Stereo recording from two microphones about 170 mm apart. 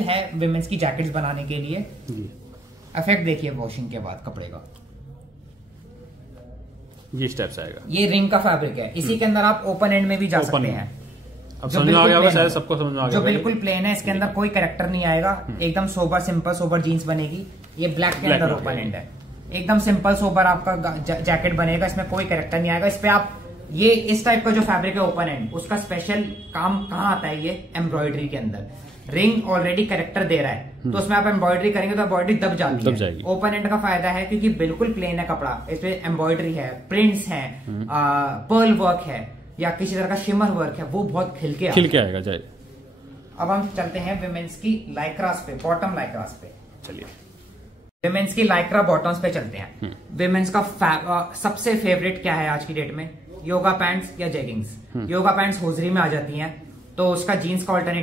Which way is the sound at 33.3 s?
10° right (ahead or behind).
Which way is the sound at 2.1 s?
15° right (ahead or behind).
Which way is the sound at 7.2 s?
15° right (ahead or behind).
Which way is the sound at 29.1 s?
10° right (ahead or behind).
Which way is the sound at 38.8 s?
10° right (ahead or behind).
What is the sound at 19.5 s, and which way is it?
Speech, 15° right (ahead or behind).